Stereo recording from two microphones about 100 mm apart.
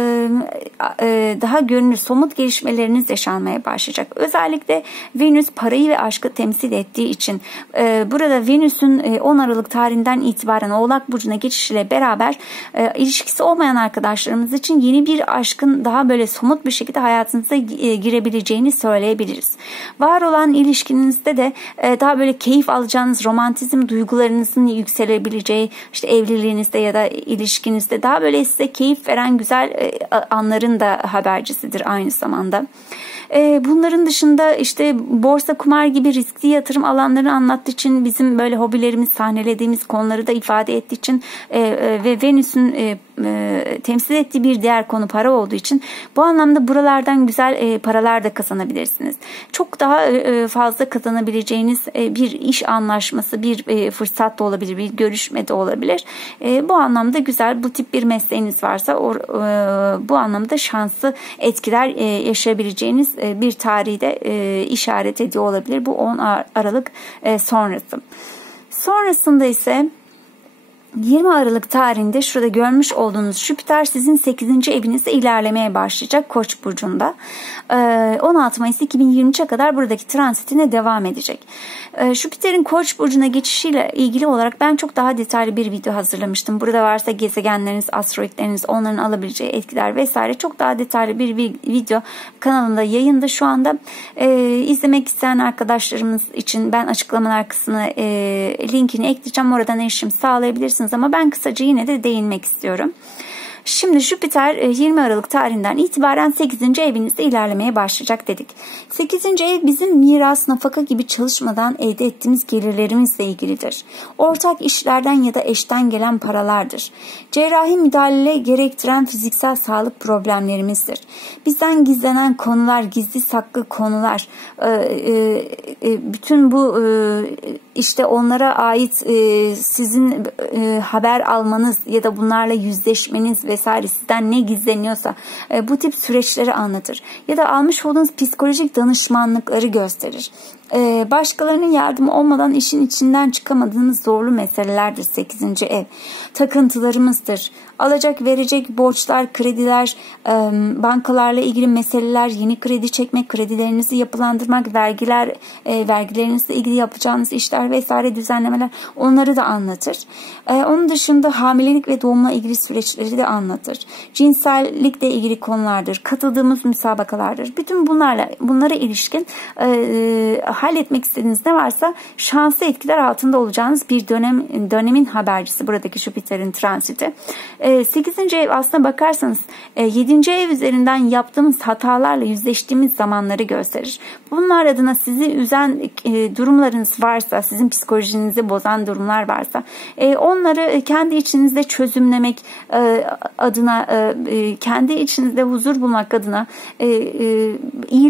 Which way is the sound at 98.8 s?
Centre (ahead or behind).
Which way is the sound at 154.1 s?
35° left (ahead or behind).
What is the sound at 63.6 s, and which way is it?
Speech, 5° left (ahead or behind).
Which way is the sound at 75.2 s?
20° left (ahead or behind).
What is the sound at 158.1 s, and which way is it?
Speech, 25° left (ahead or behind).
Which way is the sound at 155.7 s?
45° left (ahead or behind).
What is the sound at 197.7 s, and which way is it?
A woman's voice, 15° left (ahead or behind).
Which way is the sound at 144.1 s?
25° left (ahead or behind).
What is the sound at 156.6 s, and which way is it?
Speech, 25° left (ahead or behind).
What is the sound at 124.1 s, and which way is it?
Speech, 25° left (ahead or behind).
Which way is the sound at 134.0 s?
10° left (ahead or behind).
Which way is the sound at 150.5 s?
60° left (ahead or behind).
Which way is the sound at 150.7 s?
45° left (ahead or behind).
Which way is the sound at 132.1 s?
25° left (ahead or behind).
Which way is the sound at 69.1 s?
5° left (ahead or behind).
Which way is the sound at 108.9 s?
45° left (ahead or behind).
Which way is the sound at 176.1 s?
20° left (ahead or behind).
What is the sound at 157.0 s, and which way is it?
Speech, 45° left (ahead or behind).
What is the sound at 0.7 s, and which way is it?
Speech, 20° left (ahead or behind).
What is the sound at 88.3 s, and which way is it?
Speech, 5° left (ahead or behind).